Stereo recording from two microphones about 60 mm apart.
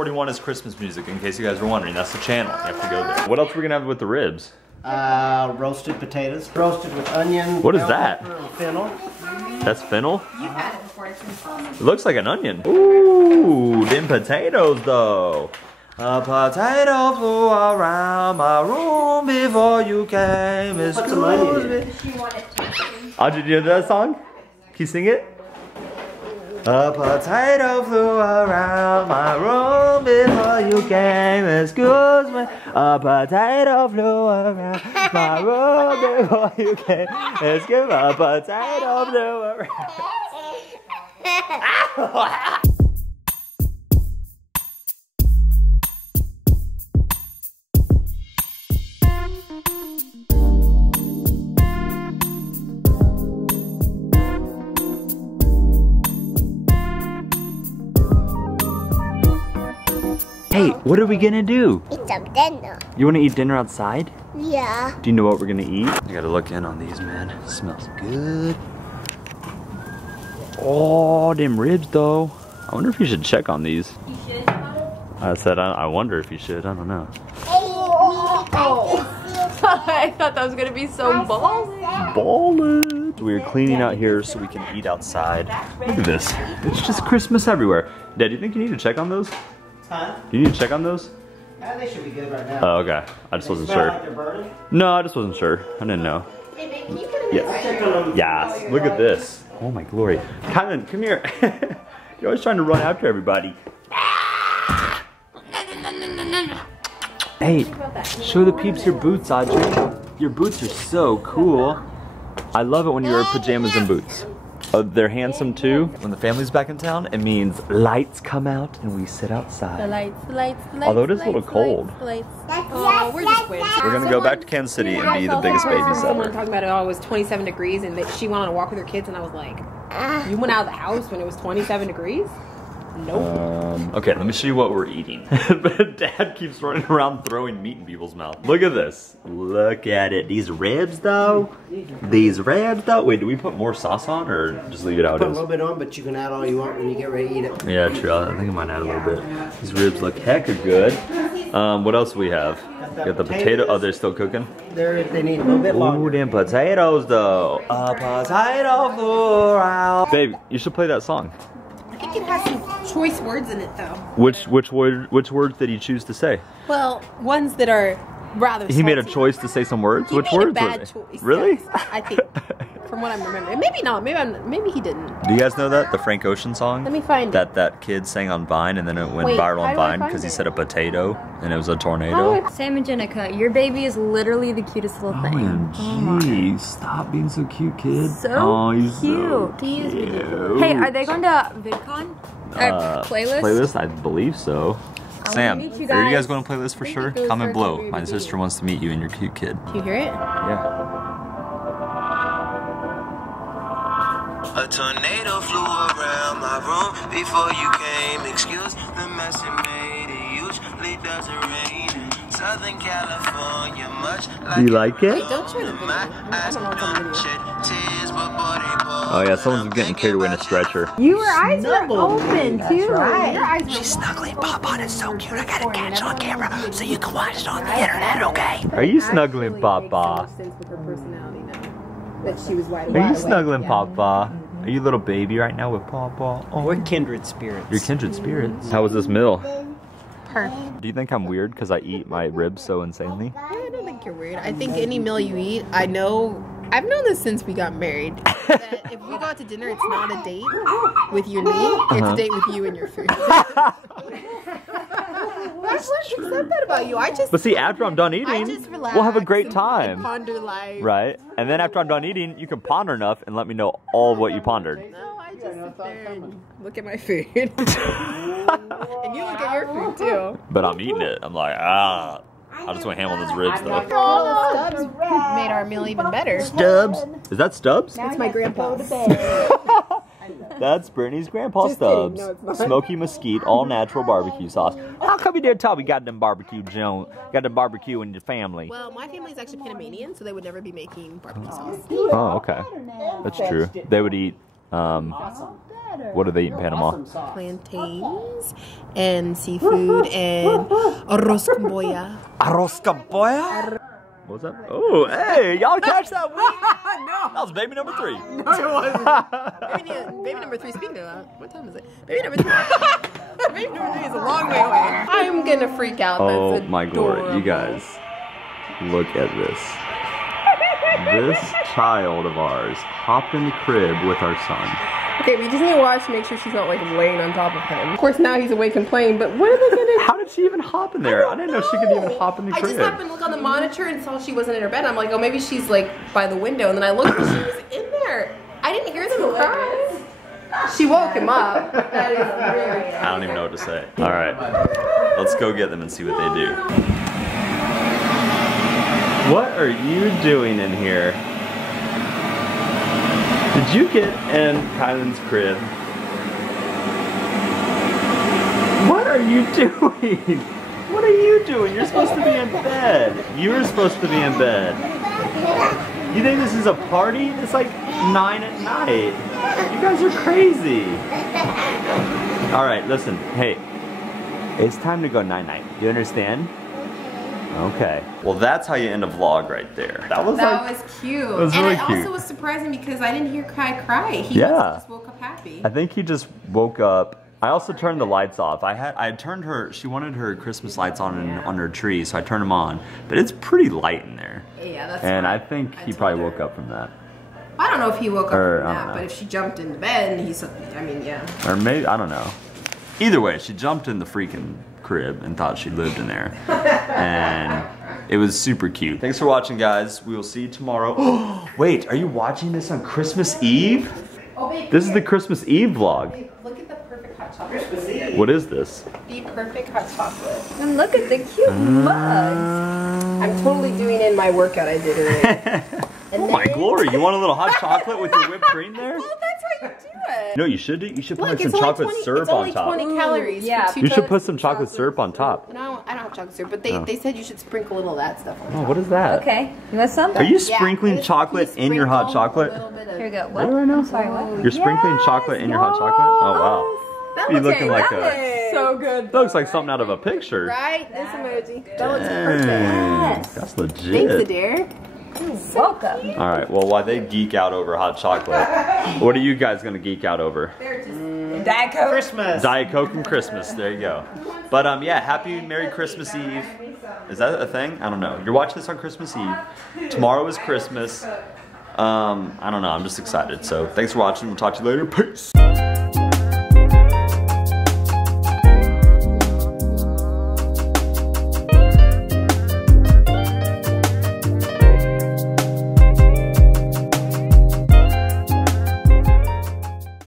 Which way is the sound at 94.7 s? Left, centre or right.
Left.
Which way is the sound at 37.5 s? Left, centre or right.
Left.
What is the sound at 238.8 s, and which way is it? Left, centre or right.
Speech, centre.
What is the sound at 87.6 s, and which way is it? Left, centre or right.
Speech, centre.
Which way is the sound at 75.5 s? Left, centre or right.
Left.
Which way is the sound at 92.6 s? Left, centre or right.
Centre.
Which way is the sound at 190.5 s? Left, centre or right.
Right.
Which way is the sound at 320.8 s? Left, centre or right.
Centre.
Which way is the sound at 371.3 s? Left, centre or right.
Centre.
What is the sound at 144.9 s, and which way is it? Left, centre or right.
Speech, left.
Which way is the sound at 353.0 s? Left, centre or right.
Centre.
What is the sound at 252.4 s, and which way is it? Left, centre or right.
Speech, centre.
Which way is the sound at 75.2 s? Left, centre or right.
Left.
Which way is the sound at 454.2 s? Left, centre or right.
Left.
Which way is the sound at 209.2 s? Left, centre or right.
Left.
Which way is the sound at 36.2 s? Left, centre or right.
Left.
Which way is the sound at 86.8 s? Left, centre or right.
Centre.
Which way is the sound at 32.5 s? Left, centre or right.
Centre.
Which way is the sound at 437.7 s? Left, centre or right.
Left.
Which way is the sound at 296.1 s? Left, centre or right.
Left.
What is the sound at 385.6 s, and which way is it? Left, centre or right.
Speech, left.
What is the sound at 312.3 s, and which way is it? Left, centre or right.
Speech, left.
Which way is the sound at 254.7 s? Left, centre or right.
Right.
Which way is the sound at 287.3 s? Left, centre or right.
Left.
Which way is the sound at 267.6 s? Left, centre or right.
Left.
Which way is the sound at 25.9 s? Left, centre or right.
Left.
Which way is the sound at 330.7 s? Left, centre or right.
Centre.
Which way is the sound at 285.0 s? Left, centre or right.
Left.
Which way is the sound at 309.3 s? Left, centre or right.
Centre.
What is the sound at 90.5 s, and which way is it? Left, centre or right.
Speech, centre.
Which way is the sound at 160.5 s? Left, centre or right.
Centre.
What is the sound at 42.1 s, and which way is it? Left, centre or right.
Music, centre.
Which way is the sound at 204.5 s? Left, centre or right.
Left.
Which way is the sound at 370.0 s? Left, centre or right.
Centre.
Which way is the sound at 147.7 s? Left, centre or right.
Centre.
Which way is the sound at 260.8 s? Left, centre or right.
Left.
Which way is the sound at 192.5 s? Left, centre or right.
Centre.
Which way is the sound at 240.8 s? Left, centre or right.
Left.